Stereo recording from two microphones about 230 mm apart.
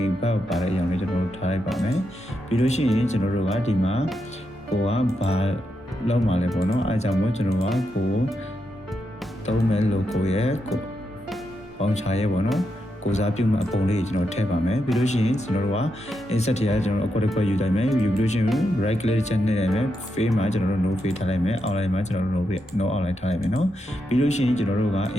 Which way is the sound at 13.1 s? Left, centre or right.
Left.